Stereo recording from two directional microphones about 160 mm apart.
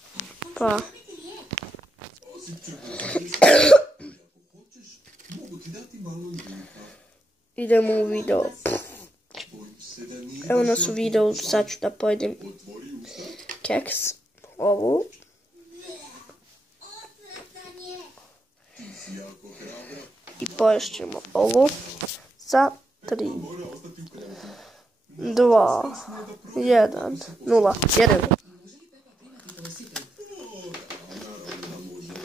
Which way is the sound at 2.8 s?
5° left (ahead or behind).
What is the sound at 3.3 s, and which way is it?
Cough, 5° left (ahead or behind).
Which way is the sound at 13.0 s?
Centre (ahead or behind).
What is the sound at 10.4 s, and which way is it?
Speech, 10° left (ahead or behind).